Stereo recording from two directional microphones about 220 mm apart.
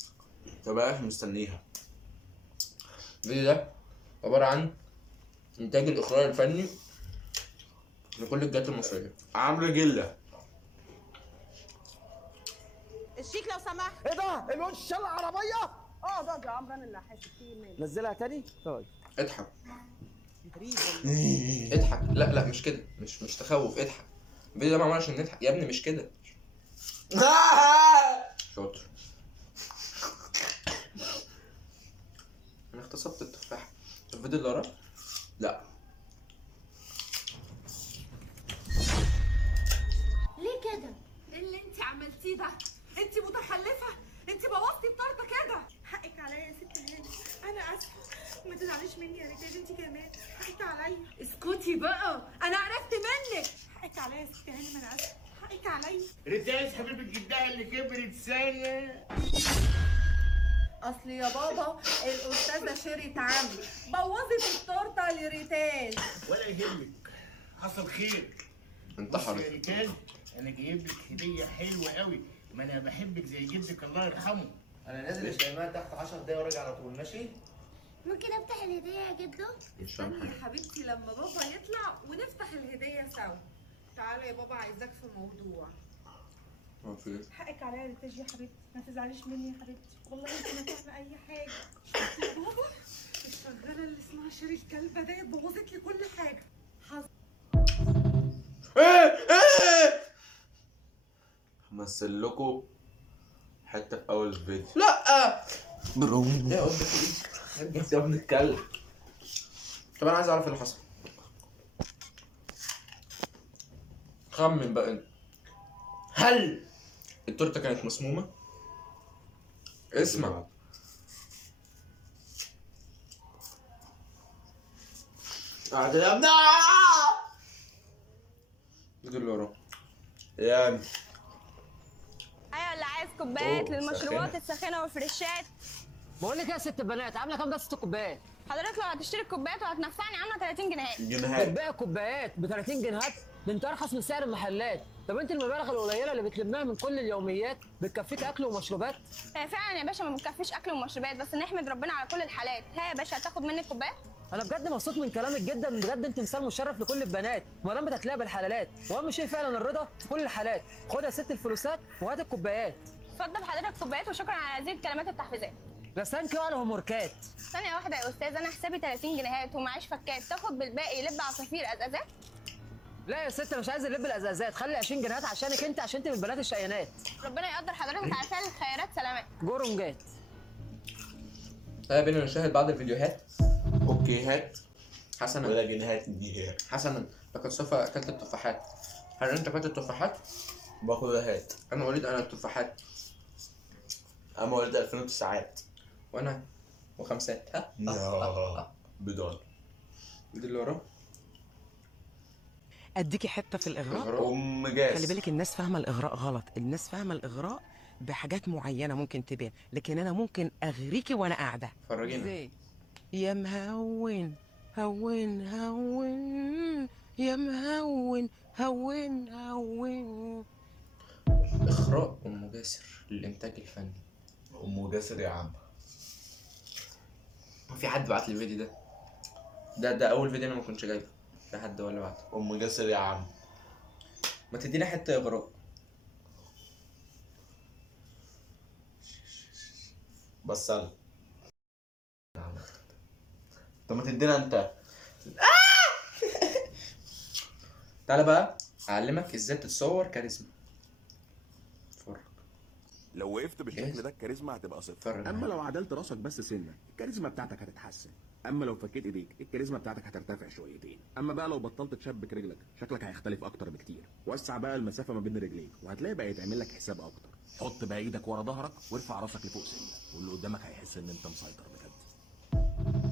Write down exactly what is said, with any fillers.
متبقاش مستنيها. الفيديو ده عبارة عن إنتاج الإخراج الفني لكل الجات المصرية. عاملة جلة الشيك لو سمحت. ايه ده؟ الواد شال العربية؟ اه ده يا عمرو انا اللي هحاسب فيه. نزلها تاني؟ طيب اضحك اضحك. لا لا مش كده، مش مش تخوف، اضحك. الفيديو ده معمول عشان نضحك يا ابني، مش كده. شاطر. انا اغتصبت التفاحة. الفيديو اللي وراه؟ لا. ليه كده؟ ايه اللي انت عملتيه ده؟ انت متخلفة، انت بوظتي الطرطة كده. حقك عليا يا ست الهاني، انا اسفة، ما تزعليش مني يا ريتاج، انت كمان حقك عليا. اسكتي بقى، انا عرفت منك. حقك عليا يا ست هاني، ما انا اسفة، حقك عليا. ريتاج حبيبة جدها اللي كبرت سنة. اصل يا بابا الاستاذة شيري عمي بوظت التورته لريتاج. ولا يهمك، حصل خير. انتحرت. يا ريتاج انا جايب لك هديه حلوه قوي، ما انا بحبك زي جدك الله يرحمه. انا نازل يا شيماء تحت عشر دقايق وراجع على طول، ماشي؟ ممكن افتح الهديه يا جدو؟ مش فاهم حاجه يا حبيبتي، لما بابا يطلع ونفتح الهديه سوا. تعالوا يا بابا عايزاك في موضوع. هو في ايه؟ حقك عليا يا ريتاج يا حبيبتي، ما تزعليش مني يا حبيبتي، والله انت ما فاهمه اي حاجه. بابا الشغاله اللي اسمها شيري الكلبه ديت بوظت لي كل حاجه. حظ. ايه ايه همثل لكم حته في اول الفيديو. لا برو ايه يا قصدك ايه؟ ارجع يا ابن الكلب. طب انا عايز اعرف اللي حصل. خمن بقى انت، هل التورته كانت مسمومه؟ اسمع، قاعد يا ابني. الفيديو اللي وراه يعني ايوه اللي عايز كوبايات للمشروبات الساخنه والفريشات. بقول لك يا ست البنات، عامله كام ده ست كوبايات؟ حضرتك لو هتشتري الكوبايات وهتنفعني عامله تلاتين جنيهات. جنيهات كوبايه كوبايات ب تلاتين جنيهات؟ ده انت ارخص من سعر المحلات. طب انت المبالغ القليله اللي بتلمها من كل اليوميات بتكفيك اكل ومشروبات؟ هي فعلا يا باشا ما بتكفيش اكل ومشروبات، بس نحمد ربنا على كل الحالات. ها يا باشا هتاخد مني الكوبايات؟ انا بجد مبسوط من كلامك جدا، بجد انت مثال مشرف لكل البنات، ما دام بتتلاقى بالحلالات، واهم شيء فعلا الرضا في كل الحالات. خد يا ست الفلوسات وهات الكوبايات. اتفضل حضرتك كوبايات، وشكرا على هذه الكلمات التحفيزيه. لا ثانك يو على هوموركات. ثانيه واحده يا استاذ، انا حسابي تلاتين جنيهات ومعيش فكات، تاخد بالباقي لب عصافير ازازات؟ لا يا ست مش عايز اللب الازازات، خلي عشرين جنيهات عشانك انت، عشان انت من البنات الشقيانات. ربنا يقدر حضرتك على فعل الخيرات. سلامات. جورنجات. طيب بينا نشاهد بعض الفيديوهات. اوكيهات. حسنا ولا جنيهات دي؟ حسنا لقد سوف اكلت التفاحات. هل انت اكلت التفاحات؟ باكلها هات. انا وليد انا التفاحات. انا وليد ألفين وتسعات. وانا وخمسات. ها؟ اه بدون. دي اللي وراه. اديكي حته في الاغراء. ام جاز. خلي بالك الناس فاهمه الاغراء غلط، الناس فاهمه الاغراء بحاجات معينه ممكن تبان، لكن انا ممكن اغريكي وانا قاعده. فرجينا ازاي؟ يا مهون هون هون يا مهون هون هون. اخراء ام جاسر للانتاج الفني. ام جاسر يا عم. في حد بعت لي الفيديو ده. ده ده اول فيديو انا ما كنتش جايبه. في حد ولا بعت؟ ام جاسر يا عم. ما تدينا حته اغراء. بس انا طب ما تدينا انت. تعالى بقى اعلمك ازاي تتصور كاريزما. اتفرج. لو وقفت بالشكل ده الكاريزما هتبقى صفر. اما لو عدلت راسك بس سنه الكاريزما بتاعتك هتتحسن. اما لو فكيت ايديك الكاريزما بتاعتك هترتفع شويتين. اما بقى لو بطلت تشبك رجلك شكلك هيختلف اكتر بكتير. وسع بقى المسافه ما بين رجليك وهتلاقي بقى يتعمل لك حساب اكتر. حط بقى ايدك ورا ظهرك وارفع راسك لفوق سنه واللي قدامك هيحس ان انت مسيطر بجد.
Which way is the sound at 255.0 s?
Centre (ahead or behind).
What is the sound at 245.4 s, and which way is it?
Belly laugh, 5° left (ahead or behind).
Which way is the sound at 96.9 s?
Centre (ahead or behind).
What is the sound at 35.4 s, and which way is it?
Speech, 15° right (ahead or behind).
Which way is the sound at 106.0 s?
20° right (ahead or behind).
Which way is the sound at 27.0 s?
15° right (ahead or behind).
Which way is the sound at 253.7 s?
Centre (ahead or behind).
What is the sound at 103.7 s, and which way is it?
Speech, 10° right (ahead or behind).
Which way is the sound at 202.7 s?
Centre (ahead or behind).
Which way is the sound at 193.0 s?
15° right (ahead or behind).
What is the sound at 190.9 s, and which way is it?
Speech, 15° right (ahead or behind).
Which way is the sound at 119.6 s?
5° left (ahead or behind).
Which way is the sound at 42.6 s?
10° right (ahead or behind).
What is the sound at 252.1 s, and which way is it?
Speech, 5° left (ahead or behind).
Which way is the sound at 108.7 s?
10° left (ahead or behind).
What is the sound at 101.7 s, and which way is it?
Speech, 10° right (ahead or behind).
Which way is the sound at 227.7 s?
5° left (ahead or behind).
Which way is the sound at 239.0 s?
15° right (ahead or behind).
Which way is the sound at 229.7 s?
Centre (ahead or behind).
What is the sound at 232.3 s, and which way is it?
Speech, 15° right (ahead or behind).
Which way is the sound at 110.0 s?
10° left (ahead or behind).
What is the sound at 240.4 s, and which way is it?
Speech, 15° right (ahead or behind).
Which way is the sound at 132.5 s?
Centre (ahead or behind).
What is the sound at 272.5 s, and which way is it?
Music, centre (ahead or behind).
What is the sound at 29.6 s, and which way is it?
Dog, 15° right (ahead or behind).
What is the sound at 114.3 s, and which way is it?
Speech, 5° left (ahead or behind).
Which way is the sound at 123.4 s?
10° right (ahead or behind).